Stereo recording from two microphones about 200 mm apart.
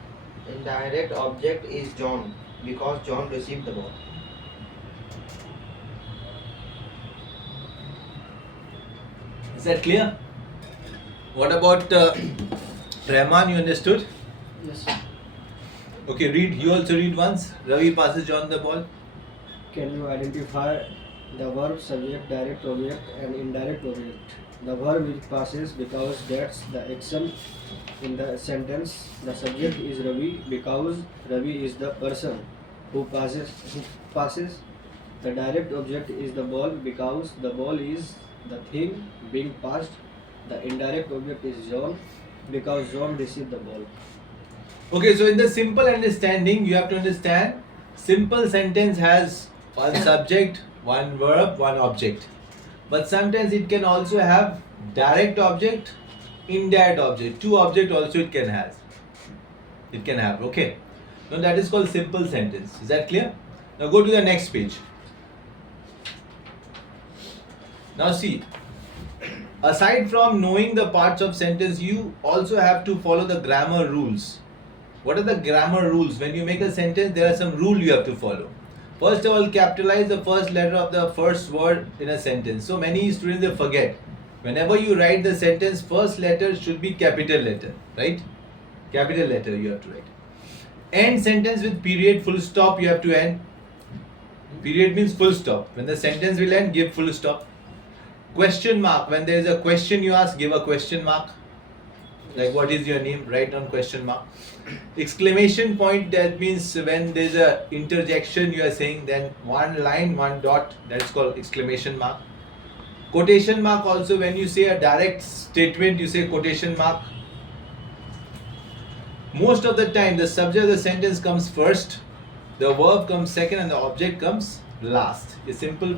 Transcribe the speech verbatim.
Indirect object is John because John received the ball. Is that clear? What about uh, Rahman? You understood? Yes, sir. Okay, read. You also read once. Ravi passes John the ball. Can you identify the verb, subject, direct object and indirect object? The verb which passes because that's the action in the sentence. The subject is Ravi because Ravi is the person who passes. Who passes. The direct object is the ball because the ball is the thing being passed. The indirect object is John because John received the ball. Okay, so in the simple understanding, you have to understand simple sentence has one subject, one verb, one object. But sometimes it can also have direct object, indirect object. Two object also it can have. It can have, okay. Now that is called simple sentence. Is that clear? Now go to the next page. Now see, aside from knowing the parts of sentence, you also have to follow the grammar rules. What are the grammar rules? When you make a sentence, there are some rules you have to follow. First of all, capitalize the first letter of the first word in a sentence. So many students, they forget. Whenever you write the sentence, first letter should be capital letter, right? Capital letter you have to write. End sentence with period, full stop you have to end. Period means full stop. When the sentence will end, give full stop. Question mark. When there is a question you ask, give a question mark. Like what is your name? Write down question mark. Exclamation point, that means when there is a interjection you are saying, then one line, one dot, that's called exclamation mark. Quotation mark also, when you say a direct statement, you say quotation mark. Most of the time the subject of the sentence comes first, the verb comes second and the object comes last. A simple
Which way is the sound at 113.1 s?
55° right (ahead or behind).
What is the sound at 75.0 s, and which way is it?
A man's voice, 60° right (ahead or behind).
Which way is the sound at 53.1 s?
60° right (ahead or behind).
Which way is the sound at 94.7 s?
60° right (ahead or behind).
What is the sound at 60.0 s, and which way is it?
Speech, 60° right (ahead or behind).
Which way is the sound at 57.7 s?
60° right (ahead or behind).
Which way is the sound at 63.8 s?
60° right (ahead or behind).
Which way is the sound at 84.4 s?
60° right (ahead or behind).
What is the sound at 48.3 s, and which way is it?
Speech, 60° right (ahead or behind).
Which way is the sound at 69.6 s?
55° right (ahead or behind).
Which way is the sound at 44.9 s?
60° right (ahead or behind).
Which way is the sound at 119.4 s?
55° right (ahead or behind).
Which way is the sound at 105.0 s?
60° right (ahead or behind).